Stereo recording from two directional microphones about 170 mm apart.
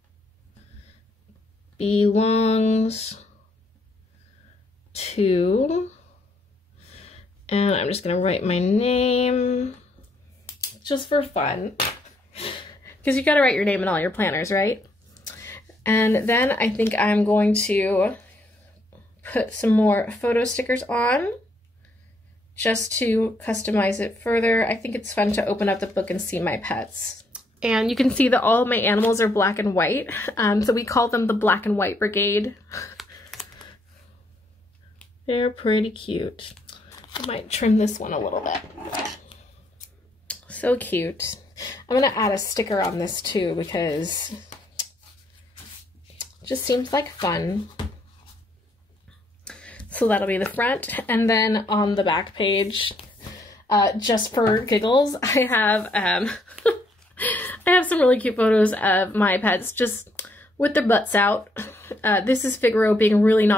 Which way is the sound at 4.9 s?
40° left (ahead or behind).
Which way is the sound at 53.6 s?
20° left (ahead or behind).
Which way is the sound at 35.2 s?
30° left (ahead or behind).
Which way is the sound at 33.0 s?
Centre (ahead or behind).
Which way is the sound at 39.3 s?
30° left (ahead or behind).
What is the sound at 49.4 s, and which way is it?
Speech, 5° left (ahead or behind).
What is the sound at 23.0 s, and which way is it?
A woman's voice, 10° left (ahead or behind).